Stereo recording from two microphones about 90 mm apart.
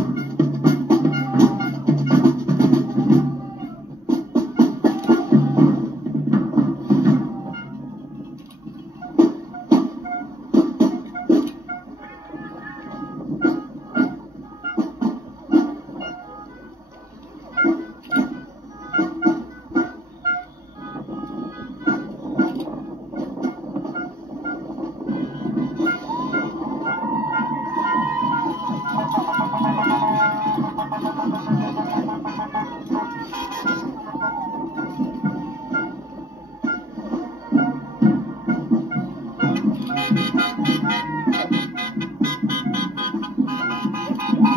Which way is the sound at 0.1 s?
35° right (ahead or behind).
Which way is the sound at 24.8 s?
35° right (ahead or behind).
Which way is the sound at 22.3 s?
40° right (ahead or behind).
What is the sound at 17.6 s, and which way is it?
Music, 35° right (ahead or behind).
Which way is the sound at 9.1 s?
35° right (ahead or behind).